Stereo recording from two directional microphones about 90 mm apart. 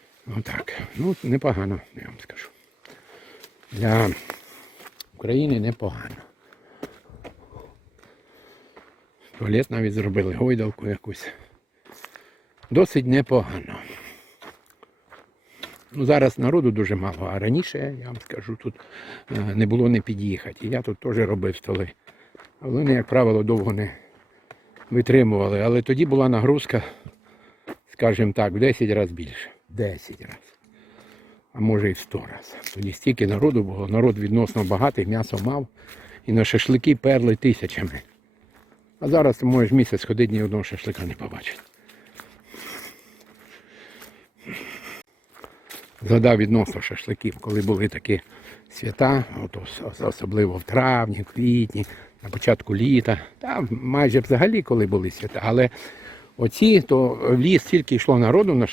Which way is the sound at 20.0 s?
10° left (ahead or behind).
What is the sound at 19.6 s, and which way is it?
Speech, centre (ahead or behind).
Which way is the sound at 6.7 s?
Centre (ahead or behind).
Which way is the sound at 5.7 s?
50° left (ahead or behind).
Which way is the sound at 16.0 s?
5° right (ahead or behind).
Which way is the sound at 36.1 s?
5° left (ahead or behind).